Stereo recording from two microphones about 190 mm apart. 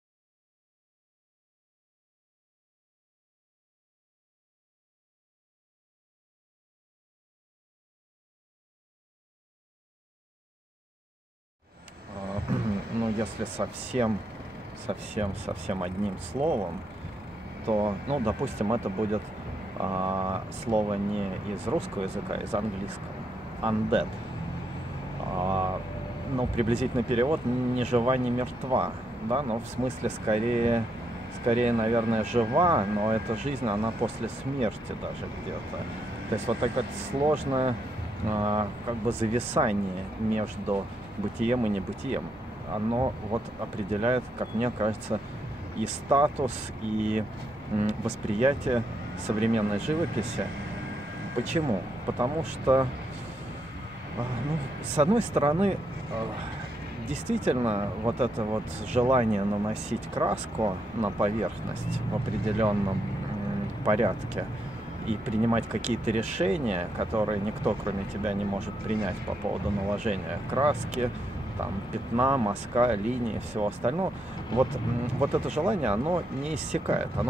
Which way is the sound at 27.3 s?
10° right (ahead or behind).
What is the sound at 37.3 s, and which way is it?
Speech, 30° right (ahead or behind).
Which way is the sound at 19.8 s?
20° right (ahead or behind).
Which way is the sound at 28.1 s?
30° right (ahead or behind).